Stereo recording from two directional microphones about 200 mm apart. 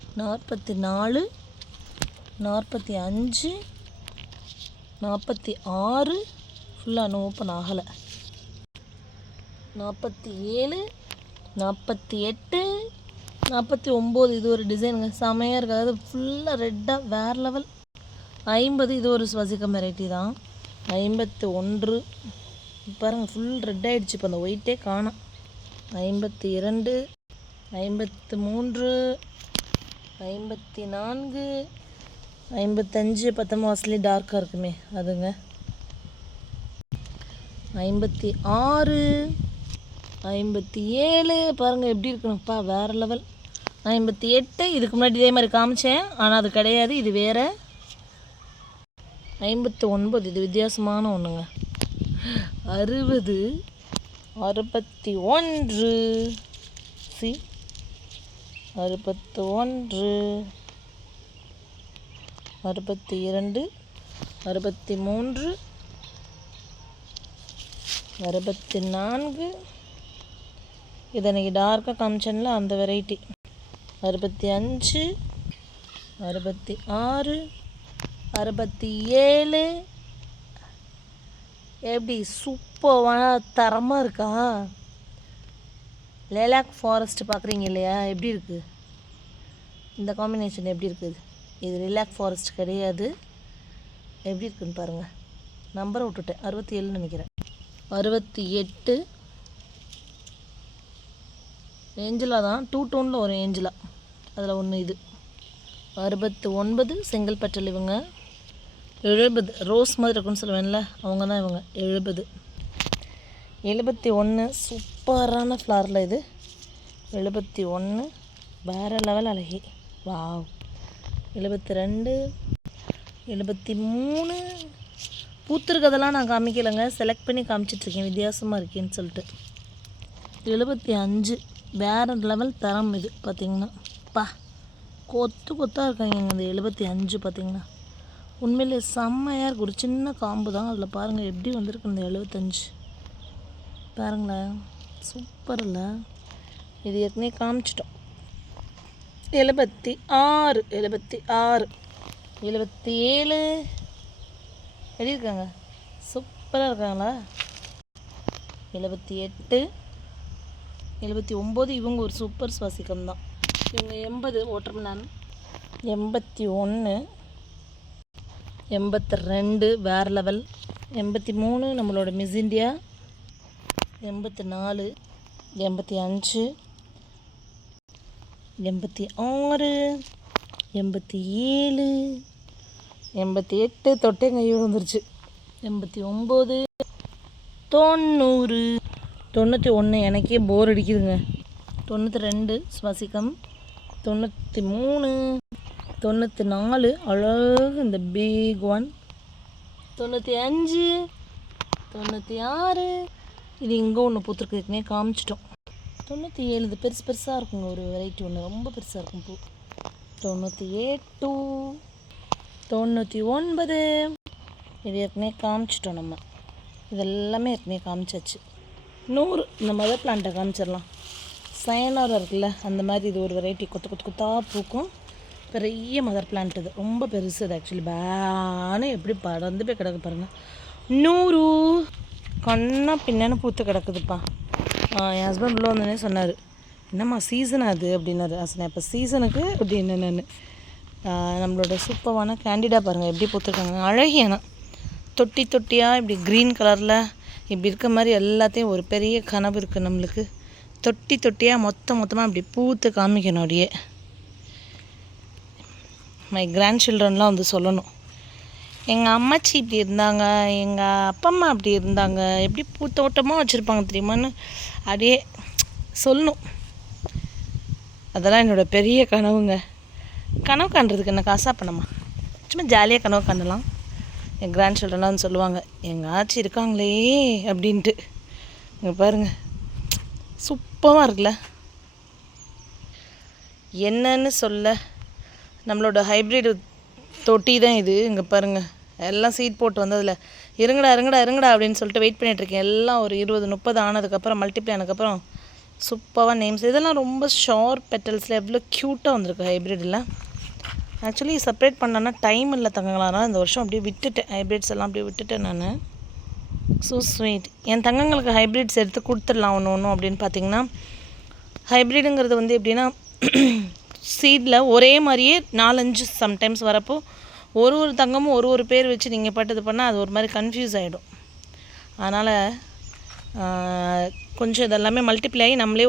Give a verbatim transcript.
நாற்பத்தி நாலு, நாற்பத்தி அஞ்சு, நாற்பத்தி ஆறு, ஃபுல்லாக இன்னும் ஓப்பன் ஆகலை, நாற்பத்தி ஏழு, நாற்பத்தி எட்டு, நாற்பத்தி ஒம்பது. இது ஒரு டிசைனுங்க, செமையாக இருக்குது. அதாவது ஃபுல்லாக ரெட்டாக வேறு லெவல். ஐம்பது, இது ஒரு ஸ்வசிகம் வெரைட்டி தான். ஐம்பத்தி ஒன்று பாருங்கள், ஃபுல் ரெட் ஆகிடுச்சு, இப்போ அந்த ஒயிட்டே காணோம். ஐம்பத்தி இரண்டு, ஐம்பத்தி மூன்று, ஐம்பத்தி நான்கு, ஐம்பத்தஞ்சு, பத்தொம்பதுலேயே டார்க்காக இருக்குமே அதுங்க. ஐம்பத்தி ஆறு, ஐம்பத்தி ஏழு, பாருங்கள் எப்படி இருக்கணும்ப்பா, வேறு லெவல். ஐம்பத்தி எட்டு, இதுக்கு முன்னாடி இதே மாதிரி காமிச்சேன், ஆனால் அது கிடையாது, இது வேறு. ஐம்பத்தி ஒன்பது, இது வித்தியாசமான ஒன்றுங்க. அறுபது, அறுபத்தி ஒன்று, சி அறுபத்தி ஒன்று, அறுபத்தி இரண்டு, அறுபத்தி மூன்று, அறுபத்தி நான்கு, இதை இன்றைக்கி டார்க்காக காமிச்சேன்ல அந்த வெரைட்டி. அறுபத்தி அஞ்சு, அறுபத்தி ஆறு, அறுபத்தி ஏழு. எப்படி சூப்பராக தரமாக இருக்கா? லேலாக் ஃபாரஸ்ட் பார்க்குறீங்க இல்லையா, எப்படி இருக்குது இந்த காம்பினேஷன், எப்படி இருக்குது? இது லிலாக் ஃபாரஸ்ட் கிடையாது, எப்படி இருக்குன்னு பாருங்கள். நம்பரை விட்டுட்டேன், அறுபத்தி ஏழுன்னு நினைக்கிறேன். அறுபத்தி எட்டு, ஏஞ்சலா தான், டூ டோனில் ஒரு ஏஞ்சலா, அதில் ஒன்று இது. அறுபத்தி ஒன்பது, செங்கல் பற்றல் இவங்க. எழுபது, ரோஸ் மாதிரி இருக்குன்னு சொல்லுவேன்ல, அவங்க தான் இவங்க. எழுபது. எழுபத்தி ஒன்று, சூப்பரான ஃப்ளாரில் இது. எழுபத்தி ஒன்று, வேறு லெவல் அழகி, வாவ். எழுபத்தி ரெண்டு, எழுபத்தி மூணு, பூத்துருக்கதெல்லாம் நான் காமிக்கலைங்க, செலக்ட் பண்ணி காமிச்சிட்ருக்கேன் வித்தியாசமாக இருக்கேன்னு சொல்லிட்டு. எழுபத்தி அஞ்சு, வேறு லெவல் தரம் இது பார்த்திங்கன்னா. பா கொத்து கொத்தாக இருக்காங்க இந்த எழுபத்தி அஞ்சு பார்த்திங்கன்னா. உண்மையிலே செம்மையாக இருக்குது. ஒரு சின்ன காம்பு தான், அதில் பாருங்கள் எப்படி வந்திருக்கு இந்த எழுபத்தஞ்சு. பாருங்களேன், சூப்பர் இல்லை? இது ஏற்கனவே காமிச்சிட்டோம். எழுபத்தி ஆறு, எழுபத்தி ஆறு, எழுபத்தி ஏழு. எப்படி இருக்காங்க? சூப்பராக இருக்காங்களா? எழுபத்தி எட்டு, எழுபத்தி ஒம்பது, இவங்க ஒரு சூப்பர் சுவாசிக்கம் தான். இவங்க எண்பது, ஓட்டர்மேன். எண்பத்தி ஒன்று, எண்பத்தி ரெண்டு, வேறு லெவல். எண்பத்தி மூணு, நம்மளோட மிஸ் இந்தியா. எண்பத்தி நாலு, எண்பத்தி அஞ்சு, எண்பத்தி ஆறு, எண்பத்தி ஏழு, எண்பத்தி எட்டு, தொட்டே கை விழுந்துருச்சு. எண்பத்தி ஒம்பது, தொண்ணூறு, தொண்ணூற்றி ஒன்று, எனக்கே போர் அடிக்குதுங்க. தொண்ணூற்றி ரெண்டு சுவாசிக்கம், தொண்ணூற்றி மூணு, தொண்ணூற்றி நாலு, அழகு இந்த பிக் ஒன், தொண்ணூற்றி அஞ்சு, தொண்ணூற்றி ஆறு, இது இங்கே ஒன்று பூத்துருக்குனே காமிச்சிட்டோம். தொண்ணூற்றி ஏழு, இது பெருசு பெருசாக இருக்குங்க, ஒரு வெரைட்டி ஒன்று ரொம்ப பெருசாக இருக்கும் பூ. தொண்ணூற்றி எட்டு, தொண்ணூற்றி ஒன்பது, இது ஏற்கனவே காமிச்சிட்டோம் நம்ம, இதெல்லாமே ஏற்கனவே காமிச்சாச்சு. நூறு, இந்த மதர் பிளான்ட்டை காமிச்சிடலாம். சயனோரா இருக்குல்ல, அந்த மாதிரி இது ஒரு வெரைட்டி கொத்து கொத்து கொத்தாக பூக்கும், பெரிய மதர் பிளான்ட். இது ரொம்ப பெருசு. இது ஆக்சுவலி பேனு எப்படி பறந்து போய் கிடக்கு பாருங்கள். நூறு கண்ணா பின்னான்னு பூத்து கிடக்குதுப்பா. என் ஹஸ்பண்ட் உள்ள வந்தோடனே சொன்னார், என்னம்மா சீசன் அது அப்படின்னாரு. சொன்னேன் இப்போ சீசனுக்கு அப்படின்னு. நான் நம்மளோட சூப்பரான கேண்டிடா பாருங்கள் எப்படி பூத்துருக்காங்க, அழகியானா தொட்டி தொட்டியாக இப்படி க்ரீன் கலரில் இப்படி இருக்க மாதிரி எல்லாத்தையும் ஒரு பெரிய கனவு இருக்குது நம்மளுக்கு. தொட்டி தொட்டியாக மொத்த மொத்தமாக அப்படி பூத்து காமிக்கணும். அப்படியே மை கிராண்ட் சில்ட்ரன்லாம் வந்து சொல்லணும், எங்கள் அம்மாச்சி இப்படி இருந்தாங்க, எங்கள் அப்பா அம்மா அப்படி இருந்தாங்க, எப்படி பூத்தோட்டமாக வச்சுருப்பாங்க தெரியுமான்னு அப்படியே சொல்லணும். அதெல்லாம் என்னோடய பெரிய கனவுங்க. கனவு காண்றதுக்கு என்ன காசாக பண்ணமா, சும்மா ஜாலியாக கனவு காணலாம். என் கிராண்ட் சில்ட்ரன்லாம் வந்து சொல்லுவாங்க, எங்கள் ஆச்சி இருக்காங்களே அப்படின்ட்டு. இங்கே பாருங்கள் சூப்பராக இருக்குல்ல. என்னன்னு சொல்ல, நம்மளோட ஹைப்ரிட் தொட்டி தான் இது. இங்கே பாருங்கள் எல்லாம் சீட் போட்டு வந்ததில் இருங்கடா இருங்கடா இருங்கடா அப்படின்னு சொல்லிட்டு வெயிட் பண்ணிகிட்ருக்கேன். எல்லாம் ஒரு இருபது முப்பது ஆனதுக்கப்புறம் மல்டிப்ளை ஆனதுக்கப்புறம் சூப்பராக நேம்ஸ். இதெல்லாம் ரொம்ப ஷார்ப் பெட்டல்ஸில் எவ்வளோ க்யூட்டாக வந்திருக்கு ஹைப்ரிட்டில். ஆக்சுவலி செப்பரேட் பண்ணோன்னா டைம் இல்லை தங்கங்களாம், இந்த வருஷம் அப்படியே விட்டுட்டேன். ஹைப்ரிட்ஸ் எல்லாம் அப்படியே விட்டுட்டேன் நான். So sweet. என் தங்கங்களுக்கு ஹைப்ரிட்ஸ் எடுத்து கொடுத்துடலாம் ஒன்று ஒன்றும் அப்படின்னு பார்த்தீங்கன்னா, ஹைப்ரிடுங்கிறது வந்து எப்படின்னா சீடில் ஒரே மாதிரியே நாலஞ்சு சம்டைம்ஸ் வரப்போ ஒரு ஒரு தங்கமும் ஒரு ஒரு பேர் வச்சு நீங்கள் பட்டது பண்ணால் அது ஒரு மாதிரி கன்ஃபியூஸ் ஆகிடும். அதனால் கொஞ்சம் இதெல்லாமே மல்டிப்ளை ஆகி நம்மளே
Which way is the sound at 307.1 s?
5° left (ahead or behind).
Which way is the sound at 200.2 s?
15° left (ahead or behind).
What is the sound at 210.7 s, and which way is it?
Speech, 20° left (ahead or behind).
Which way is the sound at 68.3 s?
15° left (ahead or behind).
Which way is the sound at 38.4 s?
Centre (ahead or behind).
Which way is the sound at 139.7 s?
15° left (ahead or behind).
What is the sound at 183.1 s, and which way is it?
A woman's voice, 15° left (ahead or behind).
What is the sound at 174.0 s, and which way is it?
A woman's voice, 25° left (ahead or behind).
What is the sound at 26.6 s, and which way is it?
Speech, centre (ahead or behind).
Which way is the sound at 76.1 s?
15° left (ahead or behind).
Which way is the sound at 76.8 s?
Centre (ahead or behind).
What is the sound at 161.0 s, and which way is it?
Speech, 25° left (ahead or behind).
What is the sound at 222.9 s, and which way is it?
Speech, 25° left (ahead or behind).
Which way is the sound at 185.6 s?
10° left (ahead or behind).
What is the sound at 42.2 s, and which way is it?
Speech, 10° left (ahead or behind).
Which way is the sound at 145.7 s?
5° right (ahead or behind).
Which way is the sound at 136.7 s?
20° left (ahead or behind).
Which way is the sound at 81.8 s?
10° left (ahead or behind).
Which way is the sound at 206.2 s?
20° left (ahead or behind).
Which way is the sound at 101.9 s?
15° left (ahead or behind).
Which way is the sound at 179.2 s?
Centre (ahead or behind).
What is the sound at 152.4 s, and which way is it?
Speech, 20° left (ahead or behind).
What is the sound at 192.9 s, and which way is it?
Speech, 20° left (ahead or behind).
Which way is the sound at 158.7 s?
15° left (ahead or behind).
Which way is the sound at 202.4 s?
10° left (ahead or behind).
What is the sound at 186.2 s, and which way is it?
Speech, 5° left (ahead or behind).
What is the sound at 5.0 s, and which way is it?
Speech, 5° left (ahead or behind).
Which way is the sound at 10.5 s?
10° left (ahead or behind).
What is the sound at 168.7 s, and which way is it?
Speech, 15° left (ahead or behind).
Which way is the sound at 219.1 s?
10° left (ahead or behind).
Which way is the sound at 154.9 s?
15° left (ahead or behind).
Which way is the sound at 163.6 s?
20° left (ahead or behind).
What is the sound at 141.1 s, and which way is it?
Speech, 20° left (ahead or behind).